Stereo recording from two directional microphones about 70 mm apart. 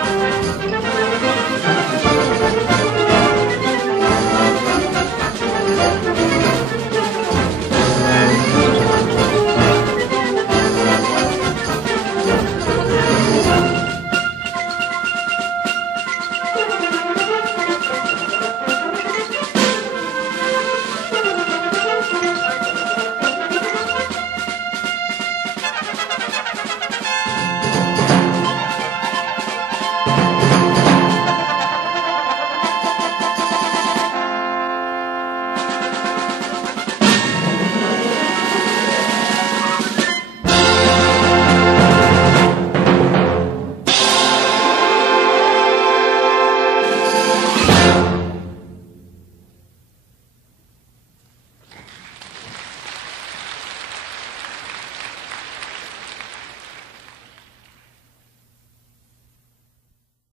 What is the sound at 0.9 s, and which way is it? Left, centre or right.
Music, left.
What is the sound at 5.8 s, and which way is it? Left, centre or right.
Music, left.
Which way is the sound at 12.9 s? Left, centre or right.
Left.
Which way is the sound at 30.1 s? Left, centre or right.
Left.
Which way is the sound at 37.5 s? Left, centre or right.
Left.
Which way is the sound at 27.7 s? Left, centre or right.
Left.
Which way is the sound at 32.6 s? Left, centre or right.
Left.